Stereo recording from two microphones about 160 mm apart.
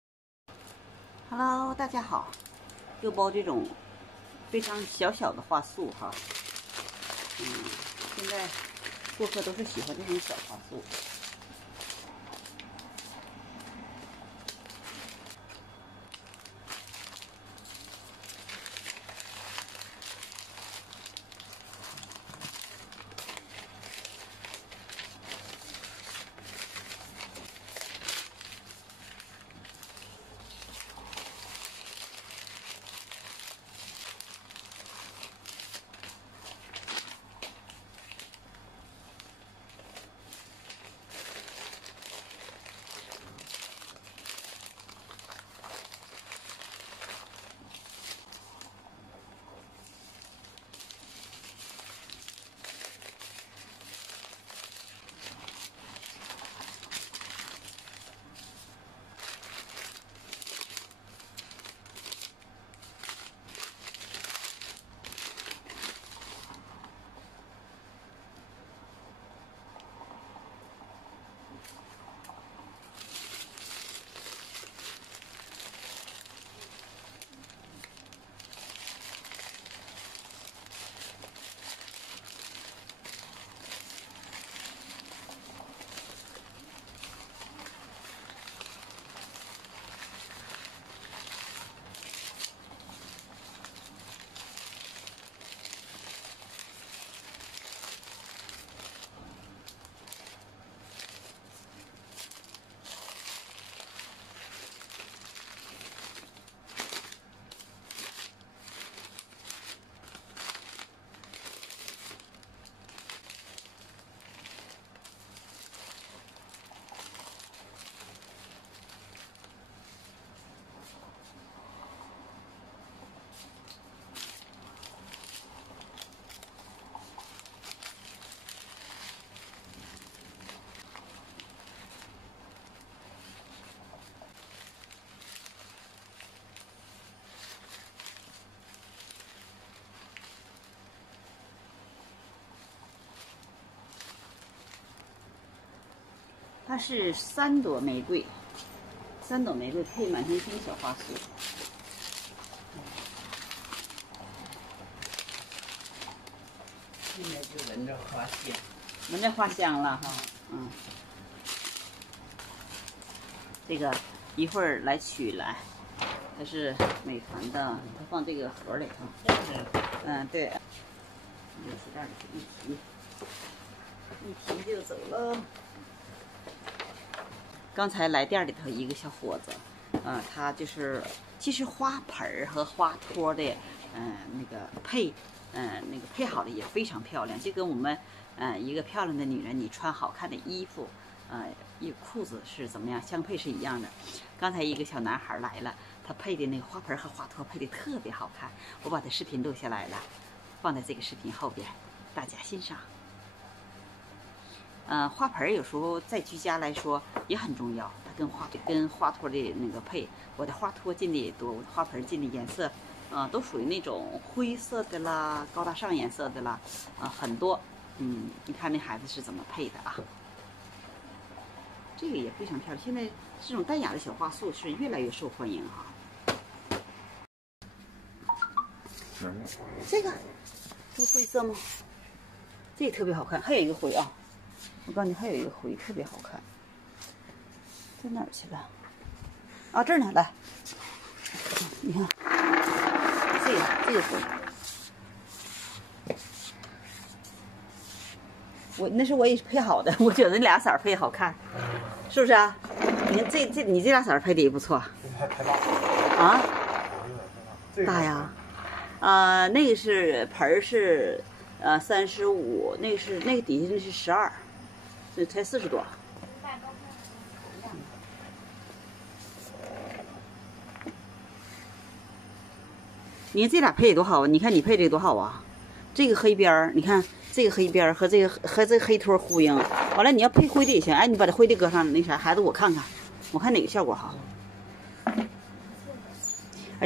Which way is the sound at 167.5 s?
25° right (ahead or behind).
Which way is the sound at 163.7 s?
15° right (ahead or behind).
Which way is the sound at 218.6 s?
Centre (ahead or behind).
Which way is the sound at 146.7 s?
15° right (ahead or behind).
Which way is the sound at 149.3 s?
15° right (ahead or behind).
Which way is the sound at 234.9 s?
5° right (ahead or behind).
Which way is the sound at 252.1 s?
15° right (ahead or behind).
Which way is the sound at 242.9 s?
Centre (ahead or behind).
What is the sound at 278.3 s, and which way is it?
Speech, centre (ahead or behind).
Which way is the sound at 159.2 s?
20° right (ahead or behind).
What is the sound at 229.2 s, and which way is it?
Speech, 35° right (ahead or behind).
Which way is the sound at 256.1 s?
15° right (ahead or behind).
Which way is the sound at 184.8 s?
5° left (ahead or behind).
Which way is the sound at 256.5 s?
5° right (ahead or behind).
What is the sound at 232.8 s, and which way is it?
Speech, 20° right (ahead or behind).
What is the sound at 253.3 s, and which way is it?
Speech, 20° right (ahead or behind).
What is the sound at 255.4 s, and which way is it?
Speech, 35° right (ahead or behind).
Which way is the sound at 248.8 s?
25° right (ahead or behind).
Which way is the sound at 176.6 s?
Centre (ahead or behind).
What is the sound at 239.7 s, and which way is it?
Speech, 15° right (ahead or behind).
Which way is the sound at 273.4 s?
15° right (ahead or behind).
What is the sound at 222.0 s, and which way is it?
Speech, centre (ahead or behind).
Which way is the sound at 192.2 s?
Centre (ahead or behind).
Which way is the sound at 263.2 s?
20° right (ahead or behind).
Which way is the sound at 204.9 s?
5° left (ahead or behind).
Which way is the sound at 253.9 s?
5° right (ahead or behind).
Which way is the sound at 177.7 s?
5° left (ahead or behind).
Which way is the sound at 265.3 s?
20° right (ahead or behind).